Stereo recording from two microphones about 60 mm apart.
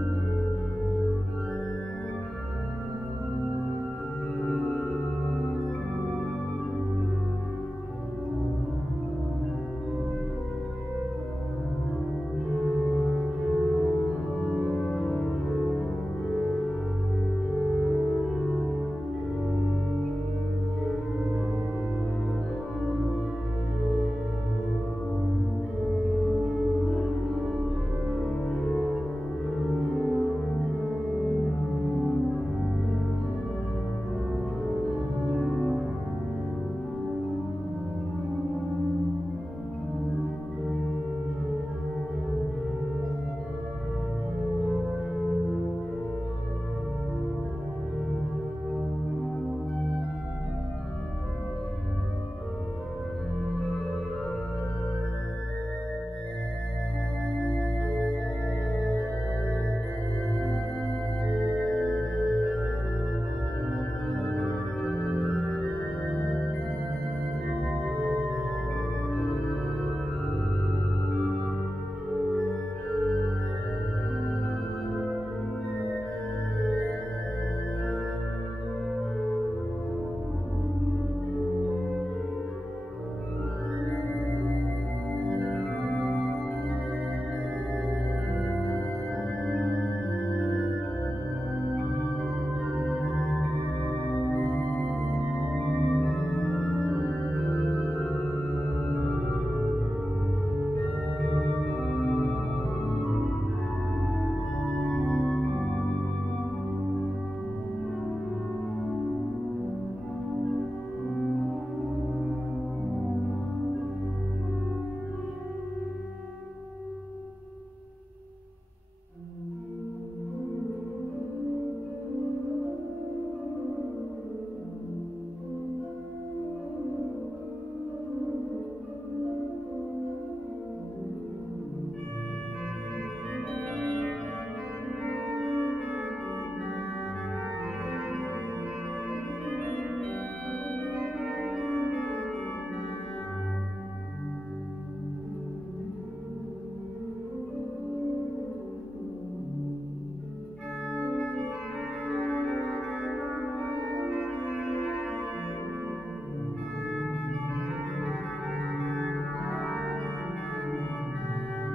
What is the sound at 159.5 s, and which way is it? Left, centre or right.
Organ, left.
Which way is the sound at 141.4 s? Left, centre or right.
Centre.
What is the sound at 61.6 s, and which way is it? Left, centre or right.
Singing bowl, centre.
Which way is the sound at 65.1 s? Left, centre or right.
Centre.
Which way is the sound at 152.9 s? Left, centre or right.
Centre.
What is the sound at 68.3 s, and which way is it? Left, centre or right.
Music, centre.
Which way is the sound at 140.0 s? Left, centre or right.
Centre.